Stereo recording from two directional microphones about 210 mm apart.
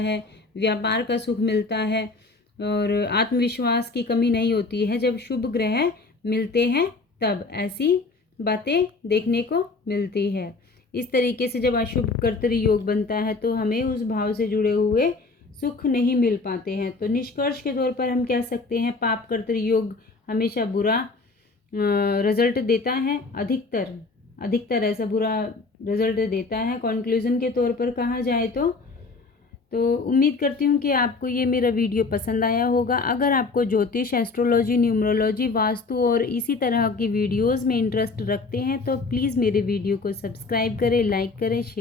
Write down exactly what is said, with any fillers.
है, व्यापार का सुख मिलता है और आत्मविश्वास की कमी नहीं होती है जब शुभ ग्रह मिलते हैं तब ऐसी बातें देखने को मिलती है। इस तरीके से जब अशुभ कर्तरी योग बनता है तो हमें उस भाव से जुड़े हुए सुख नहीं मिल पाते हैं। तो निष्कर्ष के तौर पर हम कह सकते हैं पाप कर्तरी योग हमेशा बुरा रिजल्ट देता है, अधिकतर अधिकतर ऐसा बुरा रिजल्ट देता है। कंक्लूजन के तौर पर कहा जाए तो तो उम्मीद करती हूँ कि आपको ये मेरा वीडियो पसंद आया होगा। अगर आपको ज्योतिष, एस्ट्रोलॉजी, न्यूमरोलॉजी, वास्तु और इसी तरह की वीडियोस में इंटरेस्ट रखते हैं तो प्लीज़ मेरे वीडियो को सब्सक्राइब करें, लाइक करें, शेयर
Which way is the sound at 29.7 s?
45° left (ahead or behind).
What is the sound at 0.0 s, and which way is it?
Speech, 55° left (ahead or behind).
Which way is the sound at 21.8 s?
45° left (ahead or behind).